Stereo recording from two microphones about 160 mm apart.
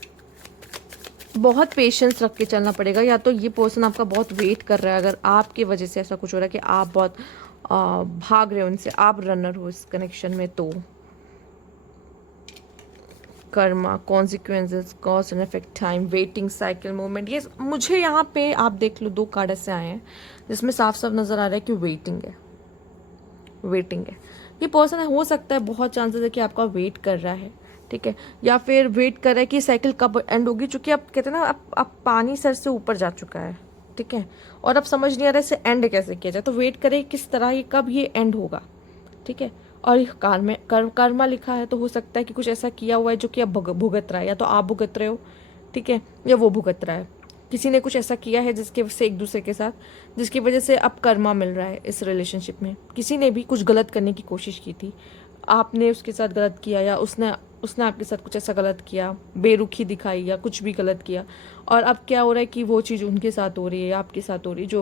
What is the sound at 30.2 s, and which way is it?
Speech, 25° right (ahead or behind).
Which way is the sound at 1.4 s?
70° right (ahead or behind).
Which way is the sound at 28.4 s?
50° right (ahead or behind).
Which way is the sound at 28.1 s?
30° right (ahead or behind).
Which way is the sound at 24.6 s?
30° left (ahead or behind).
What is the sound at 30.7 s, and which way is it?
A woman's voice, centre (ahead or behind).